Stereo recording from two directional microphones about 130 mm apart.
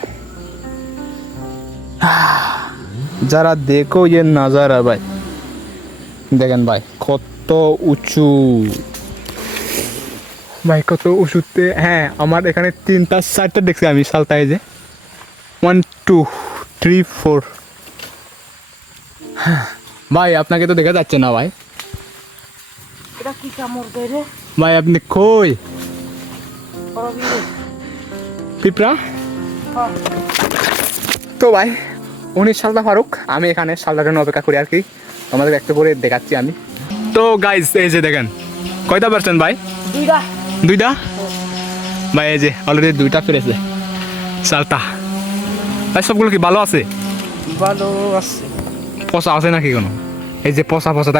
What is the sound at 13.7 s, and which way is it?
Speech, centre (ahead or behind).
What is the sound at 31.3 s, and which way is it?
Speech, 20° right (ahead or behind).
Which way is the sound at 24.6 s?
40° right (ahead or behind).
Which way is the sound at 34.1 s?
20° right (ahead or behind).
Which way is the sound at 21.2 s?
40° right (ahead or behind).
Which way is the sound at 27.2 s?
35° right (ahead or behind).